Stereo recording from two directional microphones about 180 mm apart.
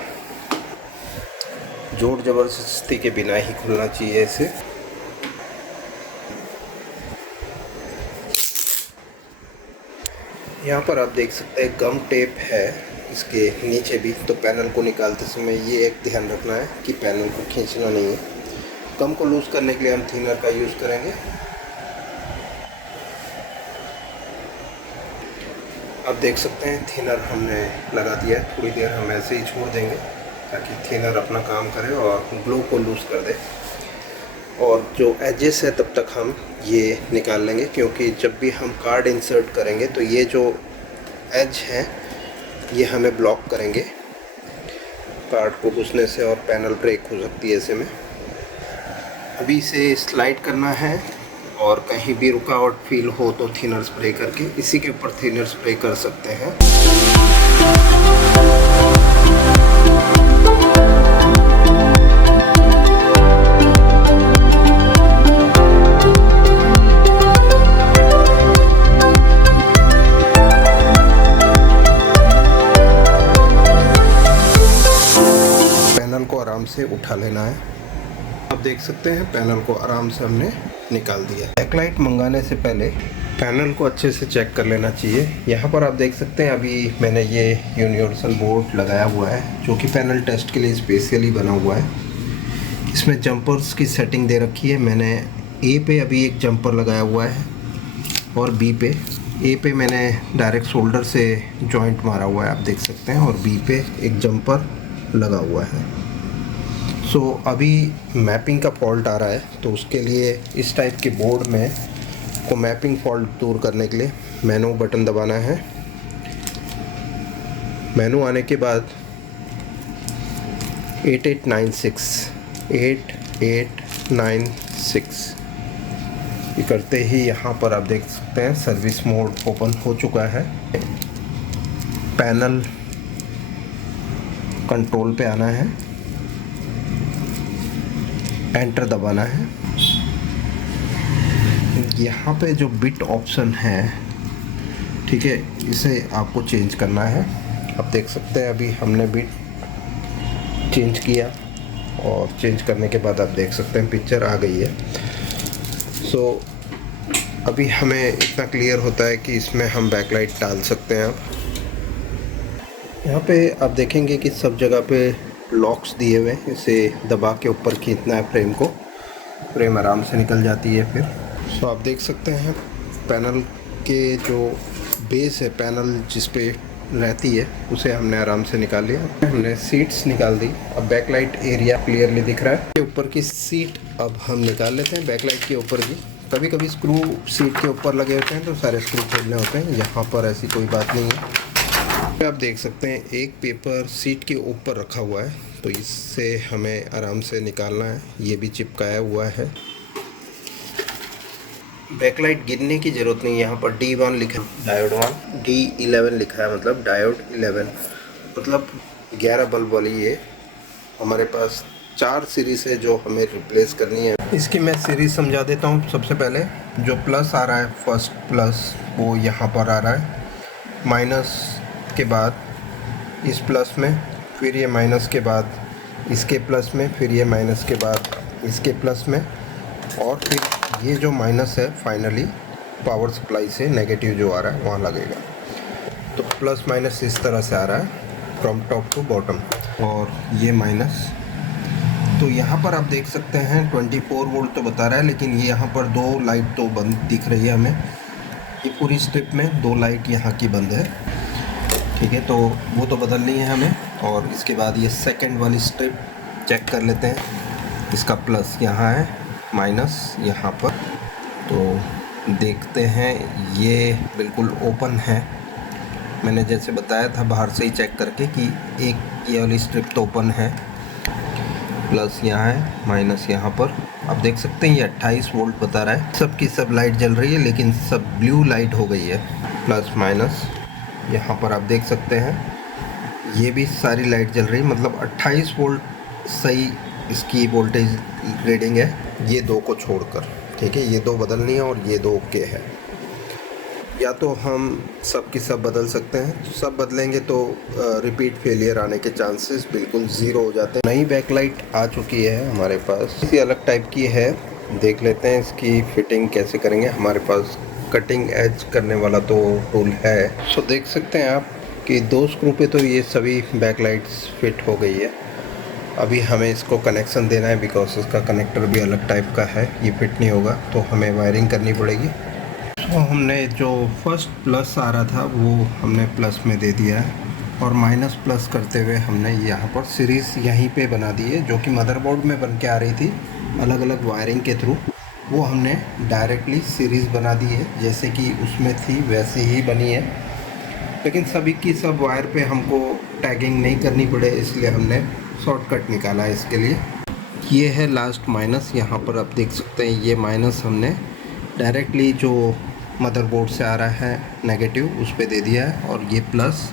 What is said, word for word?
जोर ज़बरदस्ती के बिना ही खुलना चाहिए इसे। यहाँ पर आप देख सकते हैं गम टेप है इसके नीचे भी, तो पैनल को निकालते समय ये एक ध्यान रखना है कि पैनल को खींचना नहीं है। गम को लूज़ करने के लिए हम थिनर का यूज़ करेंगे। आप देख सकते हैं थिनर हमने लगा दिया है। थोड़ी देर हम ऐसे ही छोड़ देंगे ताकि थिनर अपना काम करे और ग्लू को लूज़ कर दे। और जो एजेस है तब तक हम ये निकाल लेंगे, क्योंकि जब भी हम कार्ड इंसर्ट करेंगे तो ये जो एज है ये हमें ब्लॉक करेंगे कार्ड को घुसने से, और पैनल ब्रेक हो सकती है ऐसे में। अभी इसे स्लाइड करना है और कहीं भी रुकावट फील हो तो थिनर स्प्रे करके इसी के ऊपर थिनर स्प्रे कर सकते हैं। पैनल को आराम से उठा लेना है। आप देख सकते हैं पैनल को आराम से हमने निकाल दिया। बैकलाइट मंगाने से पहले पैनल को अच्छे से चेक कर लेना चाहिए। यहाँ पर आप देख सकते हैं अभी मैंने ये यूनिवर्सल बोर्ड लगाया हुआ है जो कि पैनल टेस्ट के लिए स्पेशली बना हुआ है। इसमें जंपर्स की सेटिंग दे रखी है। मैंने ए पे अभी एक जंपर लगाया हुआ है और बी पे ए पे मैंने डायरेक्ट शोल्डर से जॉइंट मारा हुआ है, आप देख सकते हैं, और बी पे एक जंपर लगा हुआ है। सो so, अभी मैपिंग का फॉल्ट आ रहा है, तो उसके लिए इस टाइप के बोर्ड में को मैपिंग फॉल्ट दूर करने के लिए मेनू बटन दबाना है। मेनू आने के बाद eight eight nine six eight eight nine six ये करते ही यहाँ पर आप देख सकते हैं सर्विस मोड ओपन हो चुका है। पैनल कंट्रोल पे आना है, एंटर दबाना है। यहाँ पे जो बिट ऑप्शन है, ठीक है, इसे आपको चेंज करना है। आप देख सकते हैं अभी हमने बिट चेंज किया और चेंज करने के बाद आप देख सकते हैं पिक्चर आ गई है। सो so, अभी हमें इतना क्लियर होता है कि इसमें हम बैकलाइट डाल सकते हैं। अब यहाँ पे आप देखेंगे कि सब जगह पे लॉक्स दिए हुए हैं, इसे दबा के ऊपर खींचना है फ्रेम को, फ्रेम आराम से निकल जाती है फिर। सो आप देख सकते हैं पैनल के जो बेस है, पैनल जिस पे रहती है, उसे हमने आराम से निकाल लिया। हमने सीट्स निकाल दी। अब बैकलाइट एरिया क्लियरली दिख रहा है। के ऊपर की सीट अब हम निकाल लेते हैं बैकलाइट के ऊपर की। कभी कभी स्क्रू सीट के ऊपर लगे होते हैं तो सारे स्क्रू खोलने होते हैं, यहाँ पर ऐसी कोई बात नहीं है। आप देख सकते हैं एक पेपर सीट के ऊपर रखा हुआ है, तो इससे हमें आराम से निकालना है। ये भी चिपकाया हुआ है। बैकलाइट गिरने की ज़रूरत नहीं, यहाँ पर डी वन लिखा है, डायोड वन, डी इलेवन लिखा है, मतलब डायोड इलेवन, मतलब ग्यारह बल्ब वाली ये हमारे पास चार सीरीज़ है जो हमें रिप्लेस करनी है। इसकी मैं सीरीज़ समझा देता हूँ। सबसे पहले जो प्लस आ रहा है, फर्स्ट प्लस वो यहाँ पर आ रहा है, माइनस के बाद इस प्लस में, फिर ये माइनस के बाद इसके प्लस में, फिर ये माइनस के बाद इसके प्लस में, और फिर ये जो माइनस है फाइनली पावर सप्लाई से नेगेटिव जो आ रहा है वहाँ लगेगा। तो प्लस माइनस इस तरह से आ रहा है फ्रॉम टॉप टू बॉटम, और ये माइनस। तो यहाँ पर आप देख सकते हैं चौबीस वोल्ट तो बता रहा है, लेकिन ये यहाँ पर दो लाइट तो बंद दिख रही है हमें। ये पूरी स्ट्रिप में दो लाइट यहाँ की बंद है, ठीक है, तो वो तो बदलनी है हमें। और इसके बाद ये सेकंड वाली स्ट्रिप चेक कर लेते हैं। इसका प्लस यहाँ है, माइनस यहाँ पर, तो देखते हैं। ये बिल्कुल ओपन है, मैंने जैसे बताया था बाहर से ही चेक करके कि एक ये वाली स्ट्रिप तो ओपन है। प्लस यहाँ है, माइनस यहाँ पर। आप देख सकते हैं ये अट्ठाईस वोल्ट बता रहा है। सब की सब लाइट जल रही है, लेकिन सब ब्लू लाइट हो गई है। प्लस माइनस यहाँ पर आप देख सकते हैं, ये भी सारी लाइट जल रही है, मतलब अट्ठाईस वोल्ट सही इसकी वोल्टेज रीडिंग है, ये दो को छोड़कर, ठीक है। ये दो बदलनी है और ये दो ओके है। या तो हम सब की सब बदल सकते हैं, सब बदलेंगे तो रिपीट फेलियर आने के चांसेस बिल्कुल ज़ीरो हो जाते हैं। नई बैकलाइट आ चुकी है हमारे पास, इसी अलग टाइप की है। देख लेते हैं इसकी फिटिंग कैसे करेंगे। हमारे पास कटिंग एज करने वाला तो टूल है। सो देख सकते हैं आप कि दो स्क्रू पे तो ये सभी बैकलाइट्स फिट हो गई है। अभी हमें इसको कनेक्शन देना है, बिकॉज इसका कनेक्टर भी अलग टाइप का है, ये फिट नहीं होगा, तो हमें वायरिंग करनी पड़ेगी। तो हमने जो फर्स्ट प्लस आ रहा था वो हमने प्लस में दे दिया है, और माइनस प्लस करते हुए हमने यहाँ पर सीरीज़ यहीं पे बना दी है, जो कि मदरबोर्ड में बन के आ रही थी अलग अलग वायरिंग के थ्रू। वो हमने डायरेक्टली सीरीज़ बना दी है, जैसे कि उसमें थी वैसे ही बनी है। लेकिन सभी की सब वायर पे हमको टैगिंग नहीं करनी पड़े, इसलिए हमने शॉर्टकट निकाला है इसके लिए। ये है लास्ट माइनस, यहाँ पर आप देख सकते हैं ये माइनस हमने डायरेक्टली जो मदरबोर्ड से आ रहा है नेगेटिव उस पे दे दिया है, और ये प्लस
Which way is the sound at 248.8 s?
20° right (ahead or behind).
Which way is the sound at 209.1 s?
25° left (ahead or behind).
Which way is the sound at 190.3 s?
15° right (ahead or behind).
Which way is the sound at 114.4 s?
Centre (ahead or behind).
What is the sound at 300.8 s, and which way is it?
Speech, 5° right (ahead or behind).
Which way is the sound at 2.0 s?
15° right (ahead or behind).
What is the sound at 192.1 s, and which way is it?
Speech, 40° right (ahead or behind).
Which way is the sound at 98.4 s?
10° right (ahead or behind).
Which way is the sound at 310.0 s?
Centre (ahead or behind).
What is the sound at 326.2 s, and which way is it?
Speech, 10° right (ahead or behind).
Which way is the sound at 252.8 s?
15° right (ahead or behind).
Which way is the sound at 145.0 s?
10° right (ahead or behind).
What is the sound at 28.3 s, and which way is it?
Speech, 20° right (ahead or behind).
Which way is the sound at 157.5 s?
10° right (ahead or behind).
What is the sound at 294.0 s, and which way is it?
A man's voice, 15° right (ahead or behind).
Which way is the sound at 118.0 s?
Centre (ahead or behind).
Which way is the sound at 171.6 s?
25° right (ahead or behind).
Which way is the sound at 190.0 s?
15° right (ahead or behind).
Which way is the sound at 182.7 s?
25° right (ahead or behind).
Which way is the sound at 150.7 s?
10° right (ahead or behind).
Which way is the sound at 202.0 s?
5° left (ahead or behind).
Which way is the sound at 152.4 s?
10° right (ahead or behind).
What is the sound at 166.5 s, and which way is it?
Speech, centre (ahead or behind).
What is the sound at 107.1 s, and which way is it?
Speech, 5° right (ahead or behind).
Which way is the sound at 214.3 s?
15° right (ahead or behind).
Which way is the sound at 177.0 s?
15° right (ahead or behind).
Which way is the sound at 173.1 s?
25° right (ahead or behind).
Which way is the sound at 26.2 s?
10° right (ahead or behind).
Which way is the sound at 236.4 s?
15° right (ahead or behind).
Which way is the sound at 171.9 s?
35° right (ahead or behind).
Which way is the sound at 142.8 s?
10° right (ahead or behind).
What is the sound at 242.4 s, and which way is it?
Speech, 20° right (ahead or behind).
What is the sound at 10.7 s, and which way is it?
Speech, 10° right (ahead or behind).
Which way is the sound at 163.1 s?
Centre (ahead or behind).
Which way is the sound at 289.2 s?
20° right (ahead or behind).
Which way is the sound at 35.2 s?
Centre (ahead or behind).